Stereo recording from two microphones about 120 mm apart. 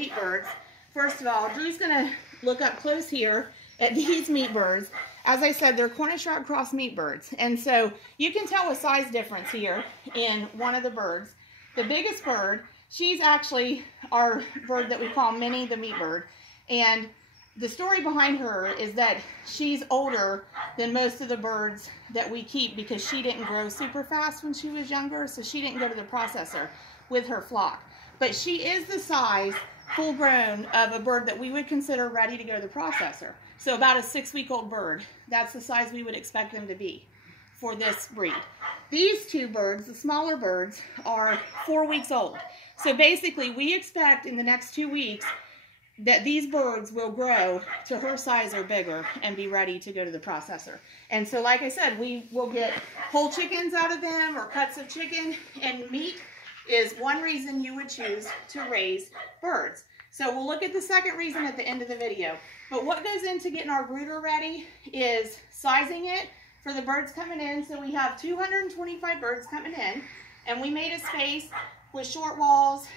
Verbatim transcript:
meat birds. First of all, Drew's going to look up close here at these meat birds. As I said, they're Cornish Shroud Cross meat birds. And so you can tell a size difference here in one of the birds. The biggest bird, she's actually our bird that we call Minnie the meat bird. And the story behind her is that she's older than most of the birds that we keep because she didn't grow super fast when she was younger, so she didn't go to the processor with her flock. But she is the size, full grown, of a bird that we would consider ready to go to the processor. So about a six-week-old bird, that's the size we would expect them to be for this breed. These two birds, the smaller birds, are four weeks old. So basically, we expect in the next two weeks that these birds will grow to her size or bigger and be ready to go to the processor. And so, like I said, we will get whole chickens out of them or cuts of chicken, and meat is one reason you would choose to raise birds. So we'll look at the second reason at the end of the video. But what goes into getting our brooder ready is sizing it for the birds coming in. So we have two hundred twenty-five birds coming in, and we made a space with short walls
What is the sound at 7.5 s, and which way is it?
A woman's voice, 90° left.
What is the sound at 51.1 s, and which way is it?
A woman's voice, 30° left (ahead or behind).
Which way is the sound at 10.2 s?
50° left (ahead or behind).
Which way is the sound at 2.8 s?
55° left (ahead or behind).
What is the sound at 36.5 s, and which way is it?
A woman's voice, 45° left (ahead or behind).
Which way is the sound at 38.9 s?
45° left (ahead or behind).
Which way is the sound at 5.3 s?
75° left (ahead or behind).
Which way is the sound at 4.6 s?
50° left (ahead or behind).